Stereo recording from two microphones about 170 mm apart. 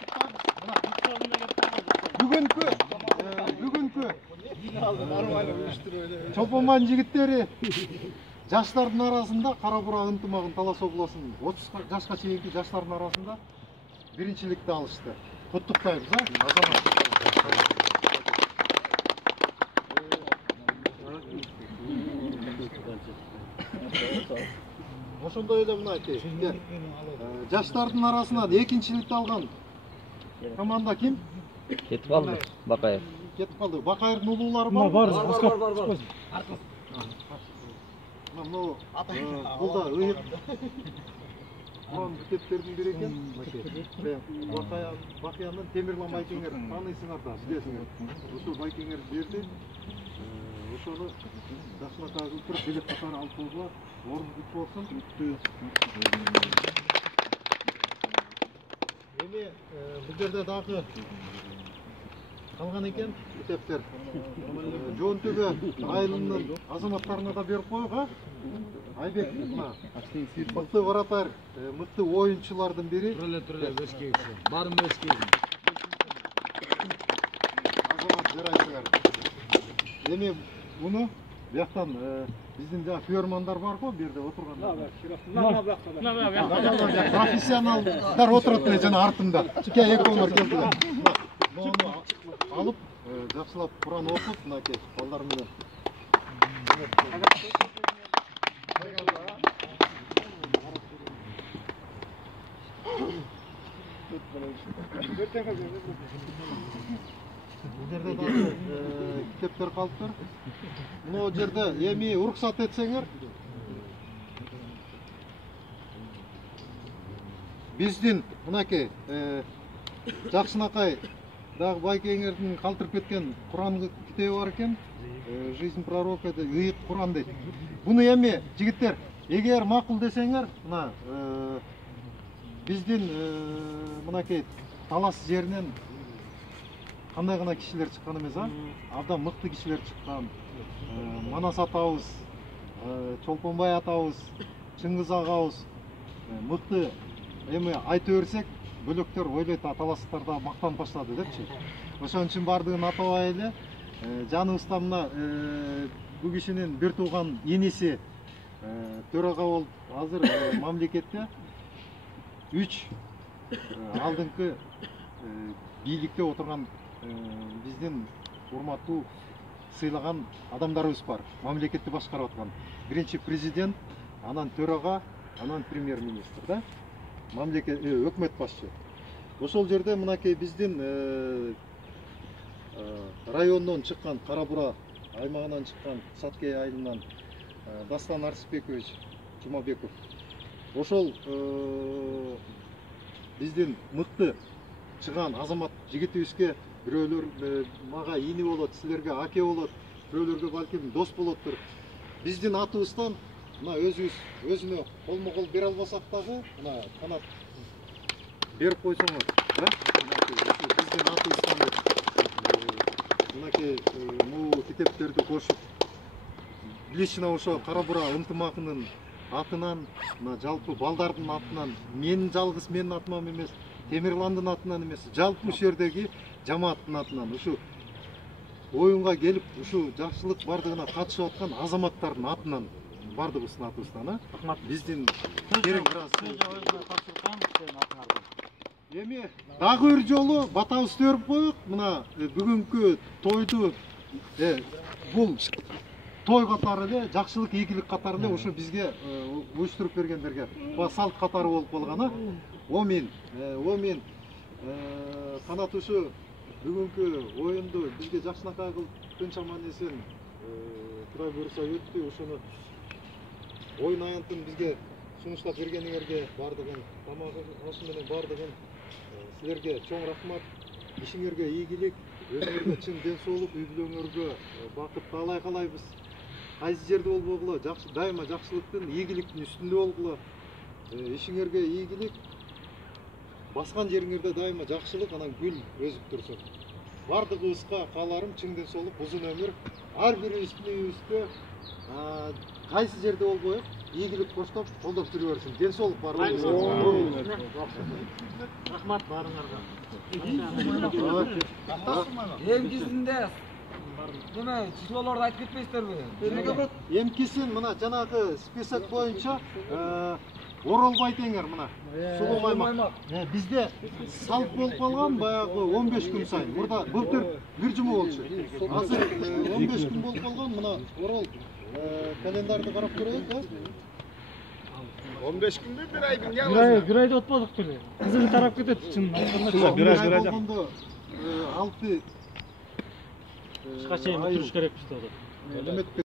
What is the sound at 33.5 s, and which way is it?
Speech, 35° right (ahead or behind).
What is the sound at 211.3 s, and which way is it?
Typing, 60° left (ahead or behind).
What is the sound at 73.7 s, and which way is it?
Speech, 20° left (ahead or behind).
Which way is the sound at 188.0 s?
65° right (ahead or behind).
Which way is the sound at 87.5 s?
10° right (ahead or behind).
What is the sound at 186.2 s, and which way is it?
Speech, 75° right (ahead or behind).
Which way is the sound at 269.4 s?
45° right (ahead or behind).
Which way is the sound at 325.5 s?
30° left (ahead or behind).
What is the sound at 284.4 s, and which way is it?
Speech, 50° right (ahead or behind).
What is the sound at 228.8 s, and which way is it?
Speech, 10° right (ahead or behind).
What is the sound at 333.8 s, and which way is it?
Speech, 30° right (ahead or behind).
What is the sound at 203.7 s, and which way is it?
Speech, 55° right (ahead or behind).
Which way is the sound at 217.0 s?
5° right (ahead or behind).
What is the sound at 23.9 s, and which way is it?
Speech, 40° left (ahead or behind).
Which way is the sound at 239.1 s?
10° right (ahead or behind).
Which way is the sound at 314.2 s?
10° right (ahead or behind).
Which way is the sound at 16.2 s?
60° left (ahead or behind).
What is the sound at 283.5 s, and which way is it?
Speech, 35° right (ahead or behind).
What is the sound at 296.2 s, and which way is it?
A man's voice, 20° left (ahead or behind).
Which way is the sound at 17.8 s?
45° left (ahead or behind).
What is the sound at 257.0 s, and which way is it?
Speech, 15° right (ahead or behind).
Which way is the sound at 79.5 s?
35° left (ahead or behind).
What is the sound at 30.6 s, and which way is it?
Speech, 15° right (ahead or behind).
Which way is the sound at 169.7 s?
10° right (ahead or behind).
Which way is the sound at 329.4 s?
55° left (ahead or behind).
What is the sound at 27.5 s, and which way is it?
Speech, 20° right (ahead or behind).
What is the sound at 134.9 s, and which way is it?
Speech, 10° right (ahead or behind).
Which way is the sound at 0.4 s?
60° left (ahead or behind).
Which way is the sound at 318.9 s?
60° left (ahead or behind).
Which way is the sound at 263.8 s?
40° right (ahead or behind).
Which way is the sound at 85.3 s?
65° left (ahead or behind).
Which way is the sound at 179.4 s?
15° right (ahead or behind).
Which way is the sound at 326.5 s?
55° left (ahead or behind).